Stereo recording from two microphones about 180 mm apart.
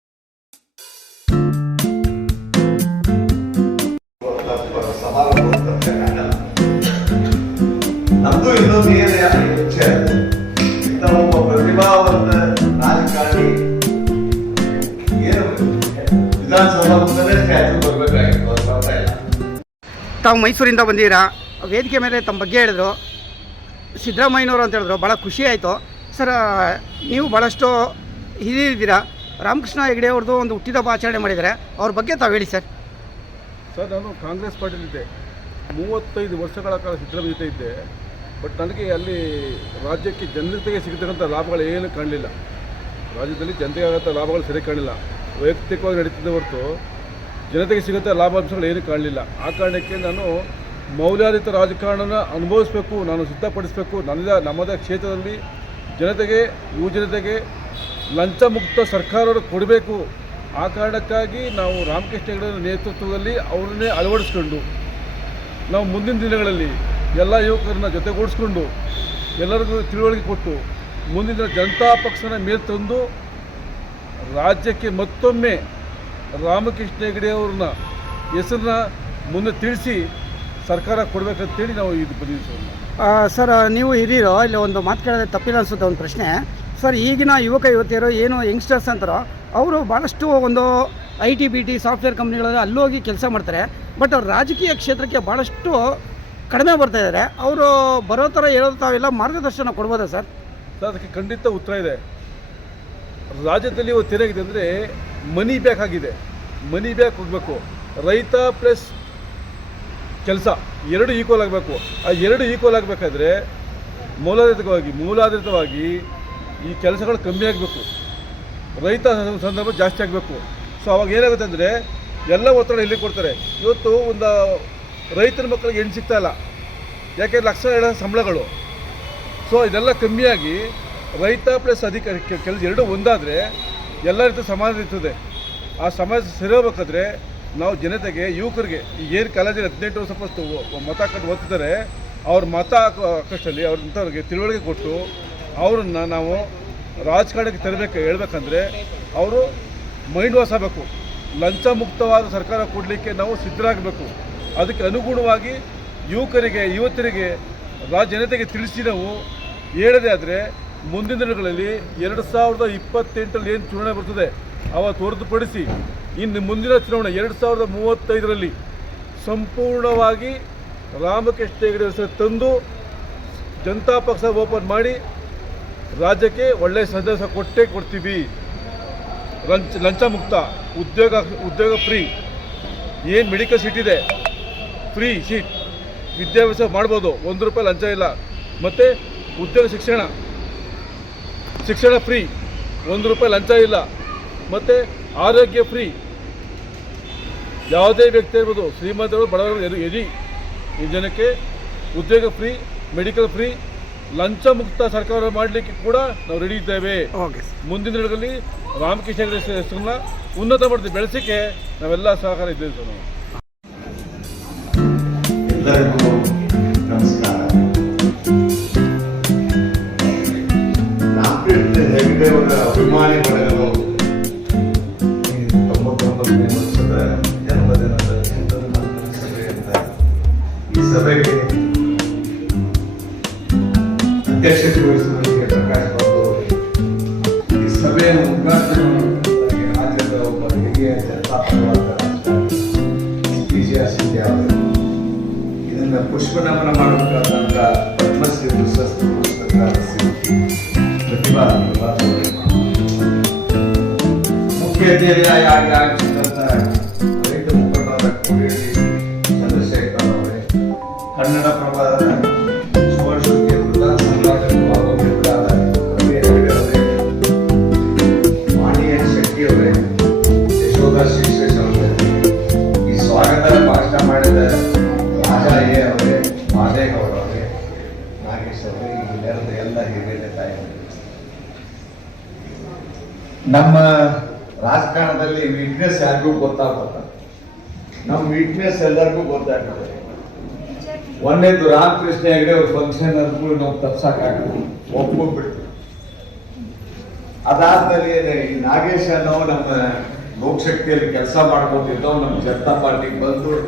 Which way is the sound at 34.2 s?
5° left (ahead or behind).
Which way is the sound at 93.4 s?
20° left (ahead or behind).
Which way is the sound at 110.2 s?
Centre (ahead or behind).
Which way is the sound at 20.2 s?
10° left (ahead or behind).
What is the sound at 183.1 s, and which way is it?
Speech, centre (ahead or behind).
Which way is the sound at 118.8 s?
Centre (ahead or behind).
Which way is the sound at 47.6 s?
Centre (ahead or behind).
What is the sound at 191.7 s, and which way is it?
Speech, 5° left (ahead or behind).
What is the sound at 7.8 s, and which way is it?
Music, centre (ahead or behind).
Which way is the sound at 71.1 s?
Centre (ahead or behind).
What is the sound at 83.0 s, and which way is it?
Speech, 15° left (ahead or behind).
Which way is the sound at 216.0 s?
Centre (ahead or behind).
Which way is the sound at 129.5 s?
Centre (ahead or behind).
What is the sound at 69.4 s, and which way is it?
Speech, 5° left (ahead or behind).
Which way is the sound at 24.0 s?
5° left (ahead or behind).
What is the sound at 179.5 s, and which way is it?
Speech, 5° left (ahead or behind).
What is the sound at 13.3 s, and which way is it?
Music, centre (ahead or behind).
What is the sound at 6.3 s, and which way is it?
Music, centre (ahead or behind).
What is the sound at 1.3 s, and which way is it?
Music, centre (ahead or behind).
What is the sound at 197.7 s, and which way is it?
Speech, 5° left (ahead or behind).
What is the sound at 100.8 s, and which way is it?
Speech, centre (ahead or behind).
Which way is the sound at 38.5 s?
5° left (ahead or behind).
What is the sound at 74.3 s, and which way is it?
Speech, centre (ahead or behind).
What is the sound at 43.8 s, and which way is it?
Speech, centre (ahead or behind).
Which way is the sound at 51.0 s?
Centre (ahead or behind).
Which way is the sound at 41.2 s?
Centre (ahead or behind).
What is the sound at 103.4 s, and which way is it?
Speech, centre (ahead or behind).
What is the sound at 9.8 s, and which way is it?
Music, centre (ahead or behind).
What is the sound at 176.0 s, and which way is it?
Speech, centre (ahead or behind).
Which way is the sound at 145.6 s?
Centre (ahead or behind).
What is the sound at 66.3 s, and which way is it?
Speech, centre (ahead or behind).